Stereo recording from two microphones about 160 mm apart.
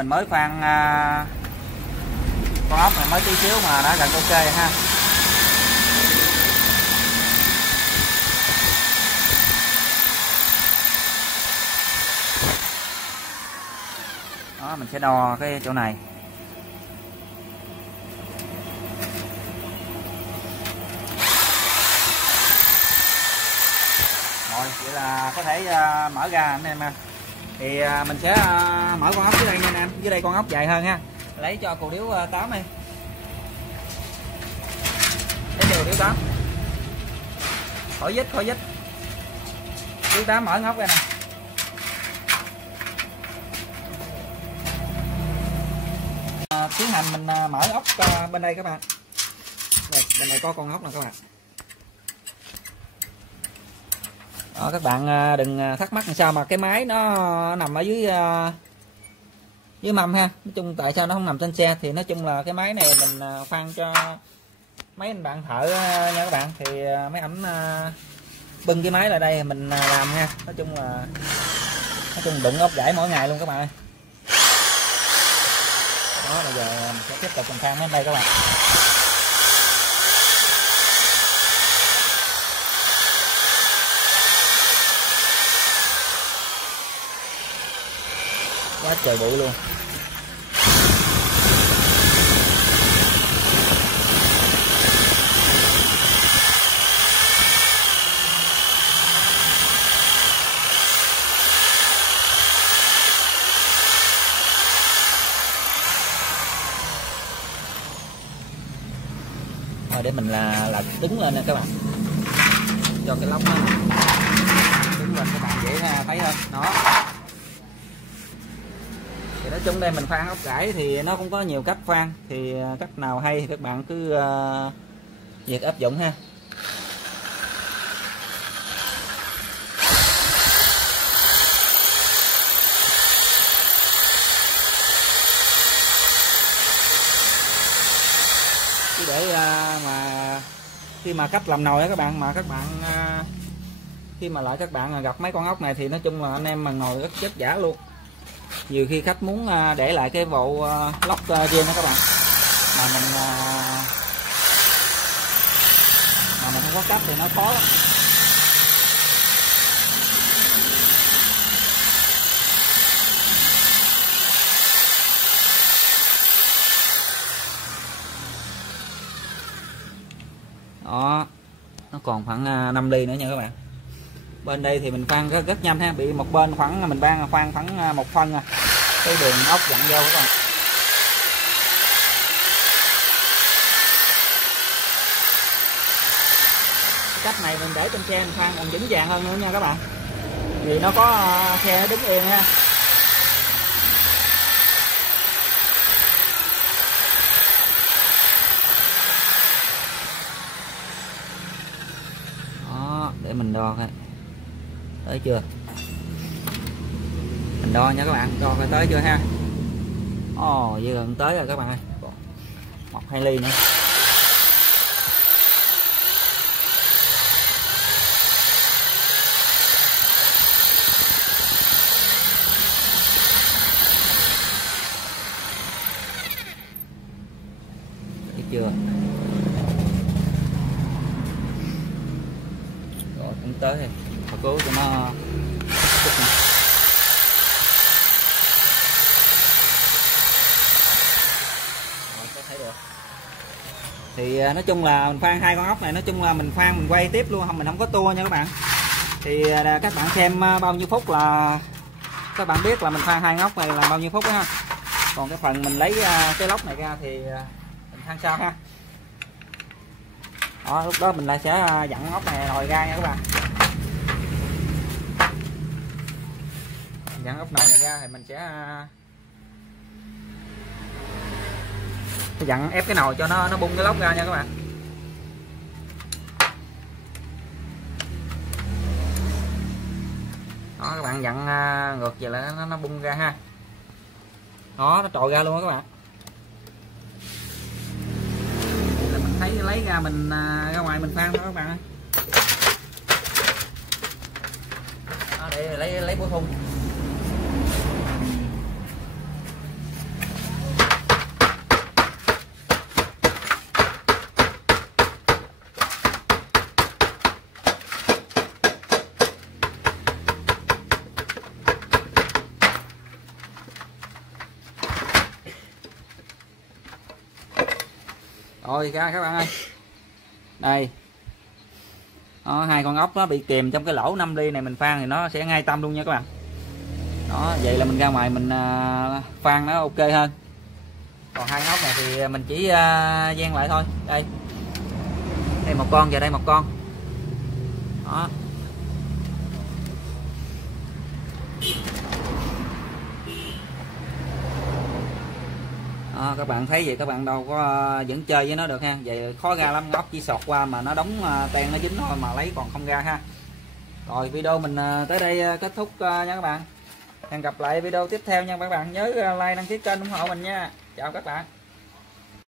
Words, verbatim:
Mình mới khoan uh, con ốc này mới tí xíu mà đã gần ok rồi ha. Đó, mình sẽ đo cái chỗ này. Rồi, vậy là có thể uh, mở ra anh em ha. Thì uh, mình sẽ uh, mở con ốc dưới đây nha anh em. Dưới đây con ốc dài hơn ha. Lấy cho cù điếu uh, tám đi. Lấy cho cù điếu tám. Khỏi dít, khỏi dít. Điếu tám mở con ốc ra nè. Uh, tiến hành mình uh, mở ốc uh, bên đây các bạn. Đây, bên này có con ốc nè các bạn. Đó, các bạn đừng thắc mắc làm sao mà cái máy nó nằm ở dưới dưới mâm ha. Nói chung tại sao nó không nằm trên xe thì nói chung là cái máy này mình khoan cho mấy anh bạn thợ nha các bạn. Thì mấy ảnh bưng cái máy lại đây mình làm ha. Nói chung là nói chung đụng ốc gãy mỗi ngày luôn các bạn ơi. Đó, bây giờ mình sẽ tiếp tục mình khoan đến đây các bạn. Quá trời bụi luôn. Rồi để mình là là đứng lên nè các bạn. Cho cái lốc nó đứng lên các bạn dễ thấy hơn. Đó. Thì nói chung đây mình khoan ốc gãy thì nó cũng có nhiều cách khoan, thì cách nào hay thì các bạn cứ uh, việc áp dụng ha. Chứ để uh, mà khi mà cách làm nồi á các bạn, mà các bạn uh, khi mà lại các bạn gặp mấy con ốc này thì nói chung là anh em mà ngồi rất vất vả luôn. Nhiều khi khách muốn để lại cái bộ lóc riêng đó các bạn, mà mình mà mình không có cách thì nó khó lắm. Đó, nó còn khoảng năm ly nữa nha các bạn. Bên đây thì mình khoan rất, rất nhanh ha, bị một bên khoảng mình ban khoan khoảng một phân à. Cái đường ốc dặn vô các bạn. Cách này mình để trên xe mình khoan còn vững vàng hơn nữa nha các bạn. Vì nó có xe đứng yên ha. Đó, để mình đo coi tới chưa, mình đo nha các bạn, đo coi tới chưa ha. Ồ, oh, giờ gần tới rồi các bạn ơi, một hai ly nữa. Thấy chưa? Rồi cũng tới rồi, cố cho nó chút này. Thấy được. Thì nói chung là mình khoan hai con ốc này, nói chung là mình khoan mình quay tiếp luôn, không mình không có tua nha các bạn. Thì các bạn xem bao nhiêu phút là các bạn biết là mình khoan hai ốc này là bao nhiêu phút đó ha. Còn cái phần mình lấy cái lốc này ra thì mình khoan sau ha. Đó, lúc đó mình lại sẽ dặn ốc này nồi ra nha các bạn. Dặn ốc nồi này ra thì mình sẽ dặn ép cái nồi cho nó nó bung cái lốc ra nha các bạn. Đó, các bạn dặn ngược về là nó, nó bung ra ha. Đó, nó trồi ra luôn đó các bạn. Là mình thấy lấy ra mình ra ngoài mình phan thôi các bạn ơi. Đó, để lấy lấy bổ thun. Rồi ra các bạn ơi, đây đó, hai con ốc nó bị kìm trong cái lỗ năm ly này, mình phan thì nó sẽ ngay tâm luôn nha các bạn. Đó, vậy là mình ra ngoài mình uh, phan nó ok hơn. Còn hai ốc này thì mình chỉ uh, dán lại thôi. Đây, đây một con và đây một con. Đó, đó, các bạn thấy vậy các bạn đâu có vẫn chơi với nó được ha. Vậy khó ra lắm, ốc chỉ sọt qua mà nó đóng ten nó dính thôi mà lấy còn không ra ha. Rồi video mình tới đây kết thúc nha các bạn. Hẹn gặp lại video tiếp theo nha các bạn. Nhớ like đăng ký kênh ủng hộ mình nha. Chào các bạn.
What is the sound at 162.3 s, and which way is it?
Helicopter, 25° right (ahead or behind).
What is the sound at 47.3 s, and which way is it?
Speech, 40° right (ahead or behind).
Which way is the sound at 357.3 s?
10° right (ahead or behind).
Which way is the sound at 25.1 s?
5° right (ahead or behind).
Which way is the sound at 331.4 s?
15° right (ahead or behind).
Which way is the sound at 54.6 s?
35° right (ahead or behind).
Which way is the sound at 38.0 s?
20° right (ahead or behind).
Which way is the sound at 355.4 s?
30° right (ahead or behind).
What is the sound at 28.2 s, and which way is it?
Speech, 30° right (ahead or behind).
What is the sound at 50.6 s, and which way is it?
Speech, 45° right (ahead or behind).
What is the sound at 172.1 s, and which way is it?
Speech, 30° right (ahead or behind).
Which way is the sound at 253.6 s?
40° right (ahead or behind).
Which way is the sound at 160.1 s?
30° right (ahead or behind).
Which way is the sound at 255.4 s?
40° right (ahead or behind).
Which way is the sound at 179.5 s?
15° right (ahead or behind).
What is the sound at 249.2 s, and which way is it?
Speech, 50° right (ahead or behind).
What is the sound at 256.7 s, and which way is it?
Speech, 25° right (ahead or behind).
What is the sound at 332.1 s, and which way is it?
Speech, 25° right (ahead or behind).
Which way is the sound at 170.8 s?
40° right (ahead or behind).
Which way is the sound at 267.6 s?
5° right (ahead or behind).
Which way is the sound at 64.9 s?
50° right (ahead or behind).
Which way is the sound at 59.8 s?
35° right (ahead or behind).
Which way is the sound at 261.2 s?
30° right (ahead or behind).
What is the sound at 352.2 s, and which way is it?
Speech, 20° right (ahead or behind).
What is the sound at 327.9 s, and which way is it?
Speech, 40° right (ahead or behind).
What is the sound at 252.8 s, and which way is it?
Speech, 25° right (ahead or behind).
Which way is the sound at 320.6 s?
45° right (ahead or behind).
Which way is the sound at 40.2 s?
20° right (ahead or behind).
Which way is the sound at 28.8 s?
50° right (ahead or behind).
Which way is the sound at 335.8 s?
15° right (ahead or behind).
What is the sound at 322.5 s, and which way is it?
Speech, 45° right (ahead or behind).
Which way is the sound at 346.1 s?
35° right (ahead or behind).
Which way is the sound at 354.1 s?
30° right (ahead or behind).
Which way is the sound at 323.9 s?
30° right (ahead or behind).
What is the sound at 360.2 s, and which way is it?
Speech, 5° right (ahead or behind).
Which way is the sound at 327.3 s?
25° right (ahead or behind).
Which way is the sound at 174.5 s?
45° right (ahead or behind).